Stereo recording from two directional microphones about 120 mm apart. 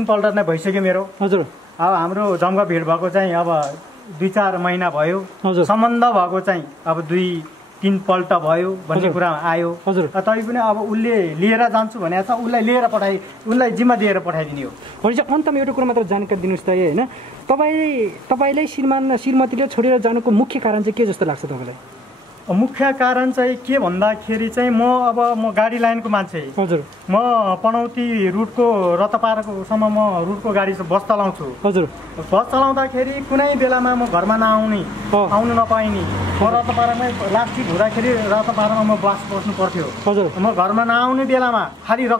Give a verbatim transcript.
पल्ट नै भइसक्यो मेरो। हजुर। अब हाम्रो जम्का भिड भएको चाहिँ अब दुई चार महिना भयो। हजुर। सम्बन्ध भएको चाहिँ अब दुई तीन पल्ट भयो भन्ने कुरा आयो। हजुर। तै पनि अब उसले लिएर जान्छु भनेको छ, उसलाई लिएर पठाइ उसलाई जिम्मा दिएर पठाइदिने हो। भनेपछि अन्तमा एउटा कुरा मात्र जानकारी दिनुहोस् त होइन, तपाईँ तपाईँलाई श्रीमान श्रीमतीले छोडेर जानुको मुख्य कारण चाहिँ के जस्तो लाग्छ तपाईँलाई? मुख्य कारण चाहिँ के भन्दाखेरि चाहिँ म अब म गाडी लाइनको मान्छे। हजुर। म पनौती रुटको रतपारकोसम्म म रुटको गाडी बस चलाउँछु। हजुर। बस चलाउँदाखेरि कुनै बेलामा म घरमा नआउने आउनु नपाइने, म रतपारामै लास्टिक हुँदाखेरि रतपारामा म बस बस्नु पर्थ्यो। हजुर। म घरमा नआउने बेलामा खालि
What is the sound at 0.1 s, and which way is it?
A man's voice, 10° right (ahead or behind).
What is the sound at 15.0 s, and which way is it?
A man's voice, 50° right (ahead or behind).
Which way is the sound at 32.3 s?
15° right (ahead or behind).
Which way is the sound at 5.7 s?
5° right (ahead or behind).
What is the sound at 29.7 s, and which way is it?
A man's voice, 20° right (ahead or behind).